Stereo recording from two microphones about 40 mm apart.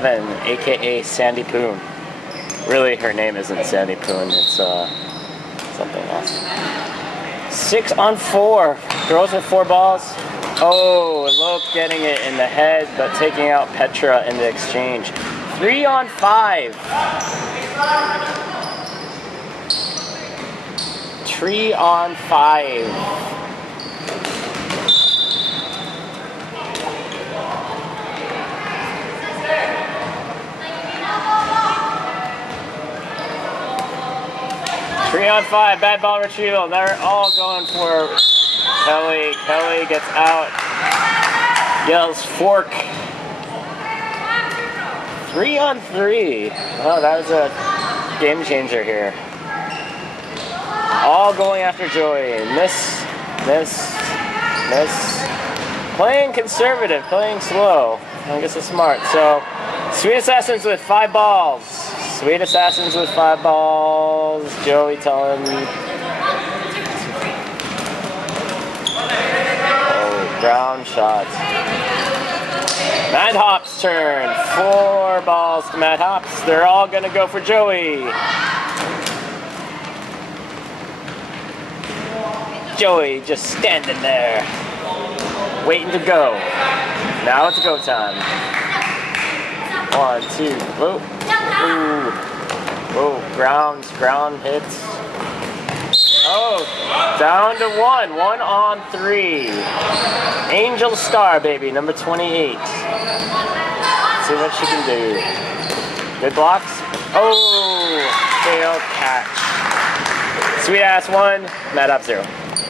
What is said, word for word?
aka Sandy Poon. Really, her name isn't Sandy Poon, it's uh, something else. Six on four. Girls with four balls. Oh, Lope getting it in the head, but taking out Petra in the exchange. Three on five. Three on five. Three on five, bad ball retrieval. They're all going for Kelly. Kelly gets out, yells fork. Three on three. Oh, that was a game changer here. All going after Joy. Miss, miss, miss. Playing conservative, playing slow. I guess it's smart. So, Sweet Assassins with five balls. Sweet Assassins with five balls. Joey telling me. Oh, ground shot. Mad Hop's turn. Four balls to Mad Hops. They're all going to go for Joey. Joey just standing there, waiting to go. Now it's go time. One, two, whoa. Ooh. Whoa, ground, ground hits. Oh, down to one. One on three. Angel Star, baby, number twenty-eight. Let's see what she can do. Good blocks. Oh, failed catch. Sweet Ass one, Mad Up zero.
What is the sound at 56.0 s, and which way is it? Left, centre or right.
Speech, left.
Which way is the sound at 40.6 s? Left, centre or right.
Centre.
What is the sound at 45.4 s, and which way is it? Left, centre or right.
Speech, left.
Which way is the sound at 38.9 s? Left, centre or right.
Left.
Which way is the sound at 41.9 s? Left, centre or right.
Left.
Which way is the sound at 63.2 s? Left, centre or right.
Left.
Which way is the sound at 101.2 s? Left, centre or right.
Left.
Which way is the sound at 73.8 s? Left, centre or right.
Left.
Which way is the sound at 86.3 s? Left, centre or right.
Centre.